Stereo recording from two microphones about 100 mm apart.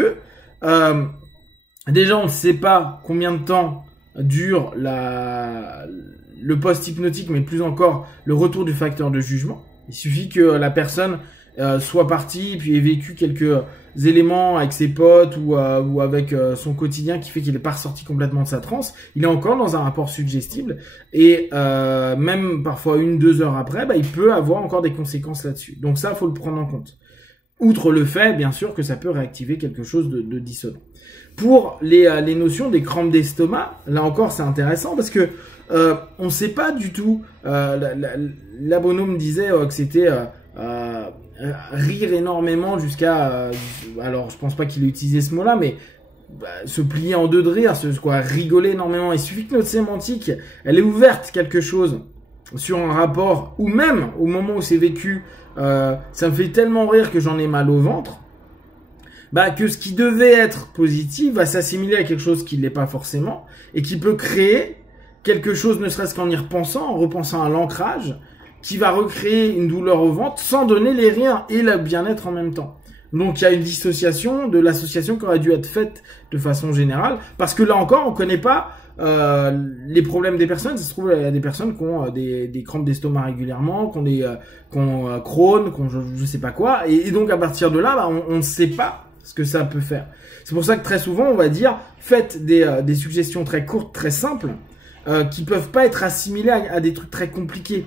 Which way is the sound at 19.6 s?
20° left (ahead or behind).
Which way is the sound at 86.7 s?
20° left (ahead or behind).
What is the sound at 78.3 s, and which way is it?
Speech, 20° left (ahead or behind).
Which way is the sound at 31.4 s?
20° left (ahead or behind).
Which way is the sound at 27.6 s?
15° left (ahead or behind).